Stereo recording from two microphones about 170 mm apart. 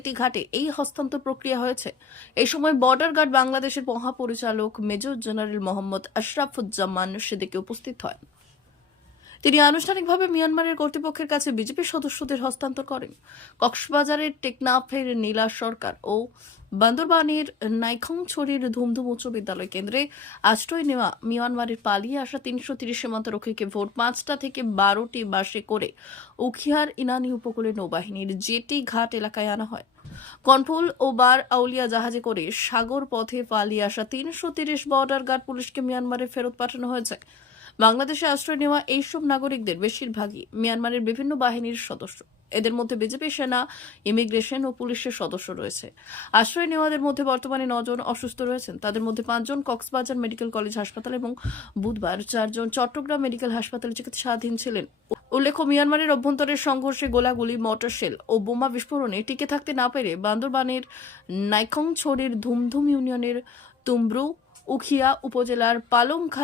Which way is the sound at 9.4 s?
15° left (ahead or behind).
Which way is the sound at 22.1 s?
10° left (ahead or behind).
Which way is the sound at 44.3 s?
15° left (ahead or behind).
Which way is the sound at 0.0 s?
15° left (ahead or behind).